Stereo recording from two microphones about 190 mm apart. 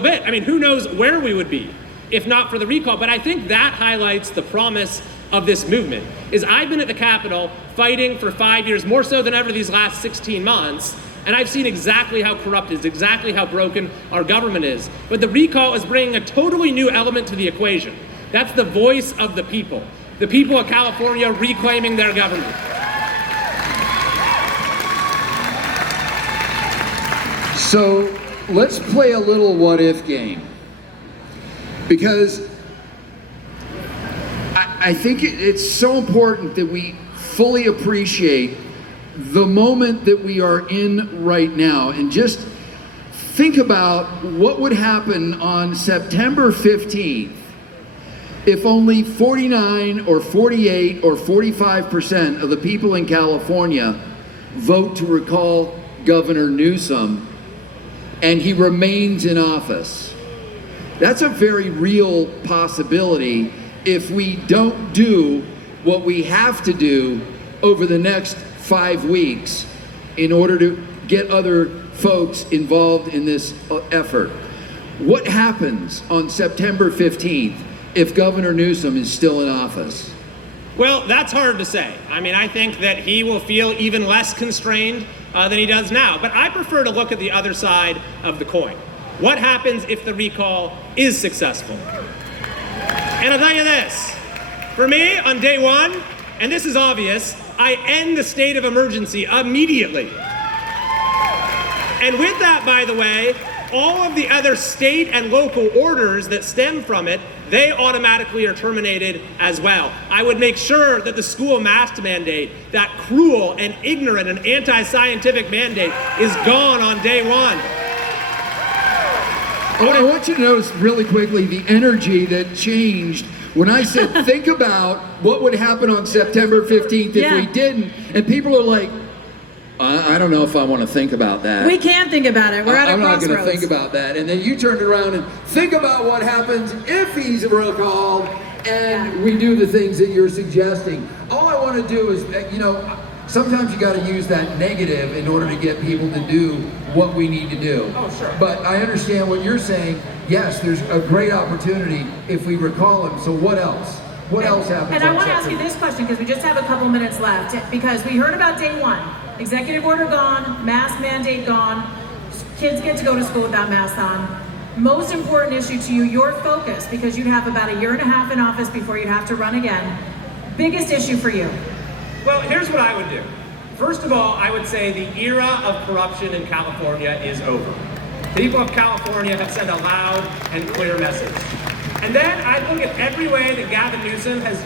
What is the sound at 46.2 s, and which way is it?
Speech, 50° right (ahead or behind).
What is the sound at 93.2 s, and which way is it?
A man's voice, 45° right (ahead or behind).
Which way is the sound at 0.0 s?
50° right (ahead or behind).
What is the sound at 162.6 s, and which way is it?
A woman's voice, 55° right (ahead or behind).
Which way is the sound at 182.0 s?
55° right (ahead or behind).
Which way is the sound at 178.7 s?
55° right (ahead or behind).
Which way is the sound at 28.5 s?
55° right (ahead or behind).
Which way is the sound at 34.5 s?
50° right (ahead or behind).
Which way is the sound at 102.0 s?
45° right (ahead or behind).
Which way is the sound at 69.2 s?
50° right (ahead or behind).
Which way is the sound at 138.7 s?
45° right (ahead or behind).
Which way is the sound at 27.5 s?
60° right (ahead or behind).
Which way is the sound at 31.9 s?
60° right (ahead or behind).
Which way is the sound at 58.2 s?
50° right (ahead or behind).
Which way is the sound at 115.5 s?
45° right (ahead or behind).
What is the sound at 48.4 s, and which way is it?
Speech, 50° right (ahead or behind).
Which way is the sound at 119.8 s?
45° right (ahead or behind).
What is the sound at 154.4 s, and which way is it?
A man's voice, 55° right (ahead or behind).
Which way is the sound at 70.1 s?
50° right (ahead or behind).